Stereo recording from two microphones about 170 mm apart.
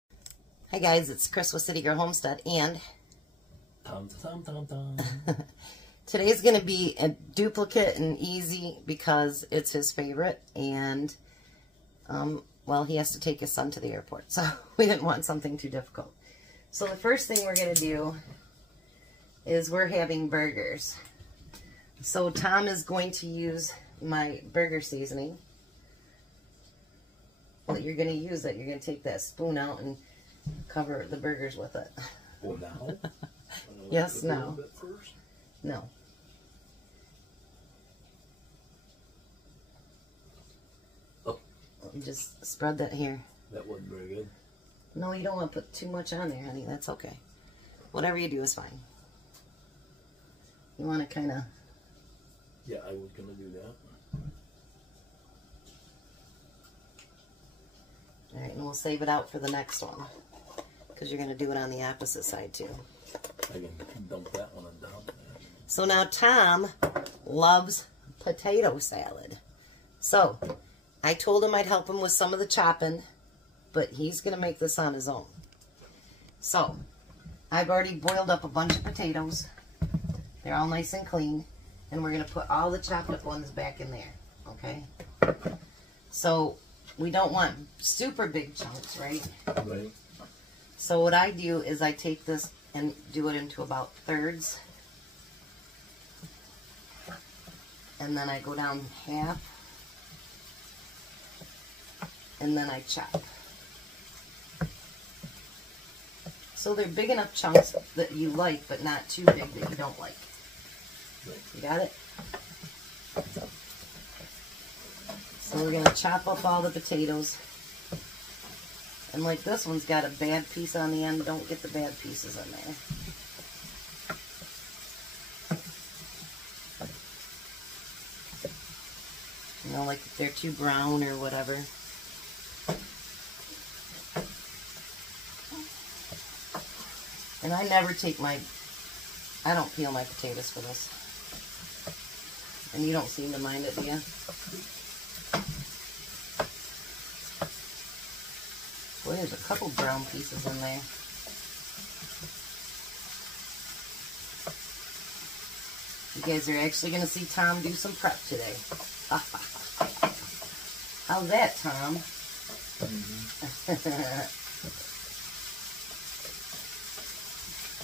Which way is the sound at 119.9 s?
25° left (ahead or behind).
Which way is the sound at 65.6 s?
40° left (ahead or behind).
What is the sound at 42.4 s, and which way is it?
Speech, 20° left (ahead or behind).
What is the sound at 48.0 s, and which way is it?
Speech, 35° left (ahead or behind).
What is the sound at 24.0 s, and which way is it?
Speech, 25° left (ahead or behind).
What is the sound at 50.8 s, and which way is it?
Speech, 25° left (ahead or behind).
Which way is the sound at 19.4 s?
15° left (ahead or behind).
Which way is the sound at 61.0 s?
40° left (ahead or behind).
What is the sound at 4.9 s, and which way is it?
Speech, 30° left (ahead or behind).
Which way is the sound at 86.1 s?
25° left (ahead or behind).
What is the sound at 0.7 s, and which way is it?
Speech, 25° left (ahead or behind).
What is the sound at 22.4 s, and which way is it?
Speech, 5° left (ahead or behind).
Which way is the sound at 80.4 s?
20° left (ahead or behind).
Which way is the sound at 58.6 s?
30° left (ahead or behind).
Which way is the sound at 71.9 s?
35° left (ahead or behind).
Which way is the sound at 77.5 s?
25° left (ahead or behind).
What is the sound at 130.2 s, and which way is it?
Speech, 40° left (ahead or behind).